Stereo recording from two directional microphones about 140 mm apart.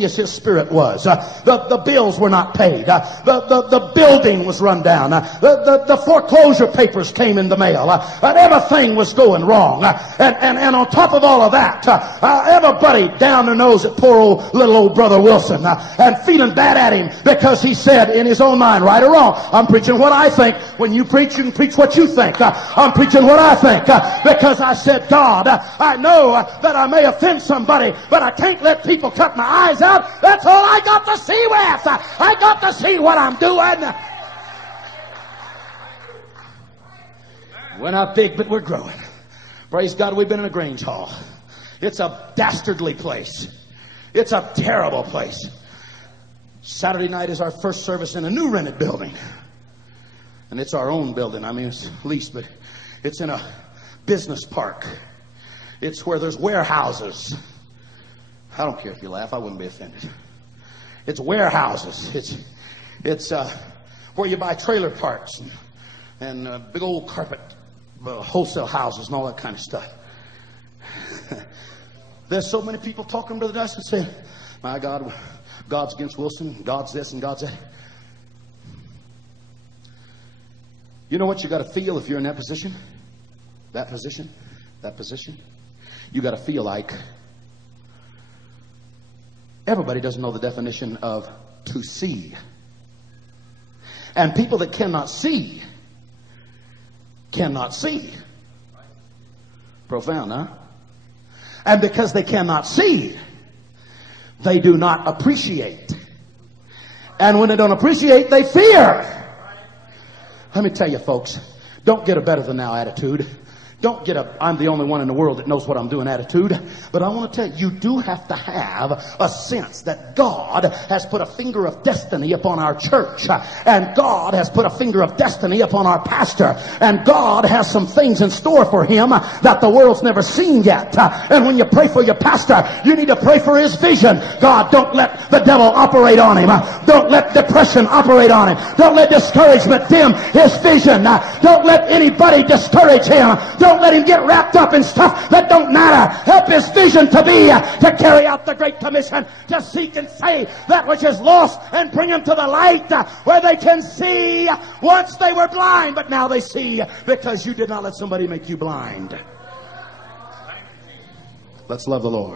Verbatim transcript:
his spirit was. Uh, the, the bills were not paid. Uh, the, the, the building was run down. Uh, the, the, the foreclosure papers came in the mail. Uh, and everything was going wrong. Uh, and, and, and on top of all of that, uh, uh, everybody down their nose at poor old little old brother Wilson uh, and feeling bad at him because he said in his own mind, right or wrong, I'm preaching what I think. When you preach, you can preach what you think. Uh, I'm preaching what I think uh, because I said, God, uh, I know uh, that I may offend somebody, but I can't let people cut my eyes out. That's all I got to see with. I got to see what I'm doing. We're not big, but we're growing. Praise God, we've been in a Grange Hall. It's a dastardly place. It's a terrible place. Saturday night is our first service in a new rented building. And it's our own building. I mean, it's leased, but it's in a business park. It's where there's warehouses. I don't care if you laugh. I wouldn't be offended. It's warehouses. It's it's uh, where you buy trailer parts and, and uh, big old carpet uh, wholesale houses and all that kind of stuff. There's so many people talking, Brother Dustin, saying, my God, God's against Wilson. God's this and God's that. You know what you got to feel if you're in that position? That position? That position? You got to feel like... Everybody doesn't know the definition of to see. And people that cannot see, cannot see. Profound, huh? And because they cannot see, they do not appreciate. And when they don't appreciate, they fear. Let me tell you, folks, don't get a better than now attitude. Don't get a, I'm the only one in the world that knows what I'm doing attitude. But I want to tell you, you do have to have a sense that God has put a finger of destiny upon our church. And God has put a finger of destiny upon our pastor. And God has some things in store for him that the world's never seen yet. And when you pray for your pastor, you need to pray for his vision. God, don't let the devil operate on him. Don't let depression operate on him. Don't let discouragement dim his vision. Don't let anybody discourage him. Don't Don't let him get wrapped up in stuff that don't matter. Help his vision to be uh, to carry out the Great Commission, to seek and save that which is lost and bring them to the light uh, where they can see. Once they were blind, but now they see because you did not let somebody make you blind. Let's love the Lord.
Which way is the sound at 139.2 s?
25° right (ahead or behind).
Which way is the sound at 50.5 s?
25° right (ahead or behind).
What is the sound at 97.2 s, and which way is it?
A man's voice, 25° right (ahead or behind).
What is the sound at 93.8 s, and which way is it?
A man's voice, 25° right (ahead or behind).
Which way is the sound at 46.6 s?
25° right (ahead or behind).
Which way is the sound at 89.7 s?
25° right (ahead or behind).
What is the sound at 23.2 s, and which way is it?
A man's voice, 25° right (ahead or behind).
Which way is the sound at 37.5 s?
25° right (ahead or behind).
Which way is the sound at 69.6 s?
25° right (ahead or behind).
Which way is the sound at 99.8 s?
25° right (ahead or behind).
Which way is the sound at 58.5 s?
25° right (ahead or behind).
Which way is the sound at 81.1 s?
30° right (ahead or behind).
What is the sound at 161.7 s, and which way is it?
A man's voice, 25° right (ahead or behind).